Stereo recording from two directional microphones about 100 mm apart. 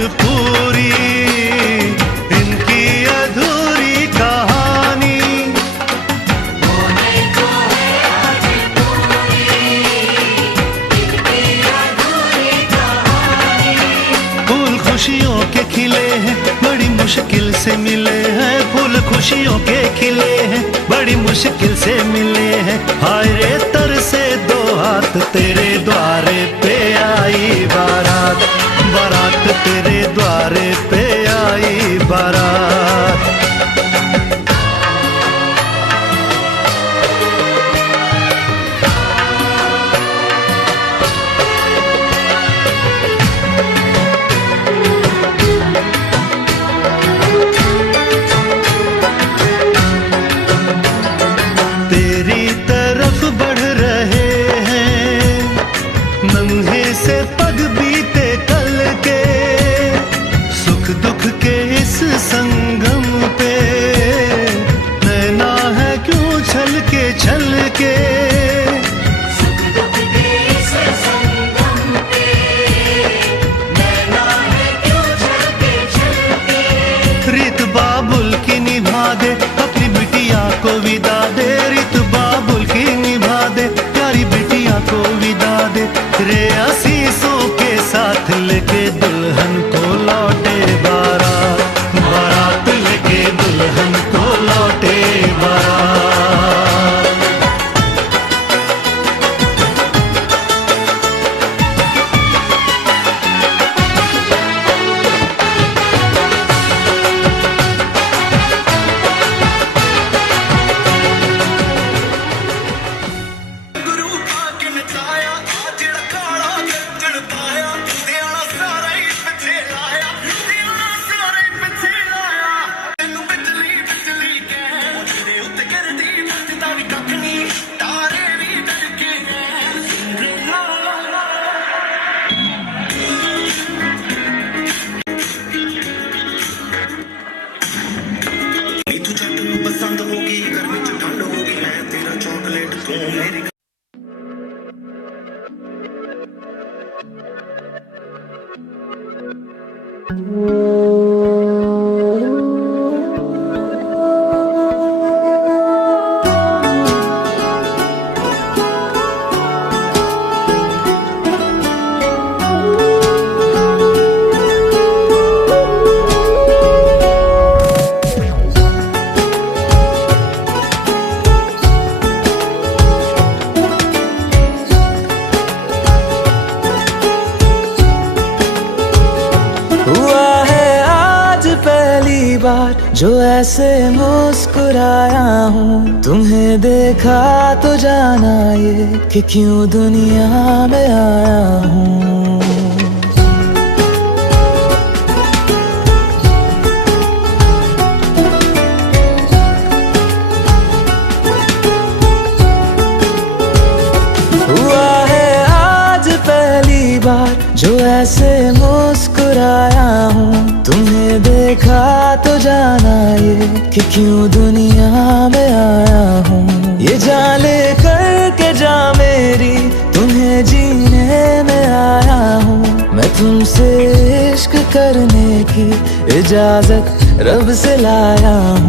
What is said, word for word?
पूरी इनकी अधूरी कहानी होने को है आज पूरी इनकी अधूरी कहानी। फूल खुशियों के खिले हैं बड़ी मुश्किल से मिले हैं, फूल खुशियों के खिले हैं बड़ी मुश्किल से मिले हैं। हाय रे तर से दो हाथ तेरे द्वारे पे आई बारात, बारात तेरे द्वारे पे आई बारात। तेरी तरफ बढ़ रहे हैं नन्हे से पग बीते कल के, सुख दुख के इस संगम पे नैना है क्यों छल के छल के। सुख दुख के इस संगम पे नैना है क्यों छल के छल के। रीत बाबुल की निभा दे अपनी बिटिया को विदा दे, रीत बाबुल की निभा दे प्यारी बिटिया को विदा दे। रे आशीषों के साथ लेके दुल्हन को लौटे बारात, बारात लेके दुल्हन को लौटे बारात। जो ऐसे मुस्कुराया हूँ, तुम्हें देखा तो जाना ये कि क्यों दुनिया में आया हूँ। हुआ है आज पहली बार जो ऐसे मुस्कुराया हूँ, तुम्हें देखा तो जाना ये कि क्यों दुनिया में आया हूँ। ये जान ले करके जा मेरी तुम्हें जीने में आया हूँ, मैं तुमसे इश्क करने की इजाजत रब से लाया हूँ।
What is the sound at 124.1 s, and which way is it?
Music, 15° right (ahead or behind).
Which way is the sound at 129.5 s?
20° right (ahead or behind).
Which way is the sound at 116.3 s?
5° right (ahead or behind).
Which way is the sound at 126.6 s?
10° right (ahead or behind).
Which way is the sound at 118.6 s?
5° right (ahead or behind).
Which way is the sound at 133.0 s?
15° right (ahead or behind).